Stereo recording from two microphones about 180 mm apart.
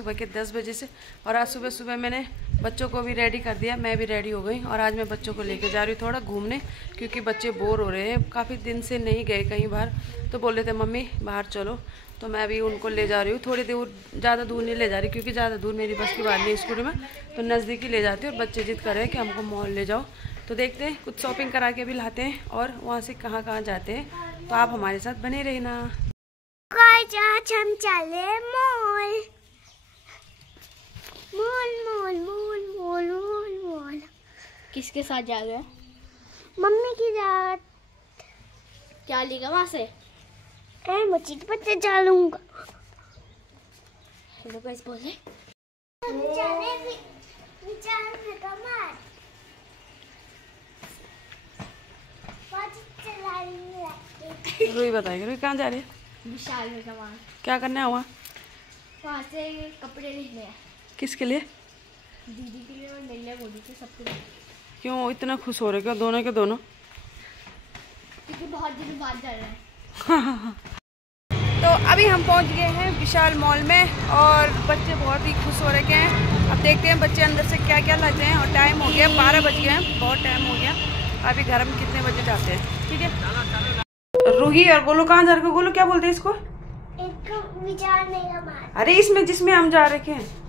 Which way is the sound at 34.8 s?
30° left (ahead or behind).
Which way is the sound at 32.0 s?
10° right (ahead or behind).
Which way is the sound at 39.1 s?
20° left (ahead or behind).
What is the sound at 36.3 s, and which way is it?
A child's voice, 10° right (ahead or behind).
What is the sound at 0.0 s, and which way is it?
A man's voice, 5° left (ahead or behind).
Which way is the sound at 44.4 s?
15° left (ahead or behind).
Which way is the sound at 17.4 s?
Centre (ahead or behind).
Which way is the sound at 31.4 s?
Centre (ahead or behind).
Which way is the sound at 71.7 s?
15° left (ahead or behind).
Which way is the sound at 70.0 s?
Centre (ahead or behind).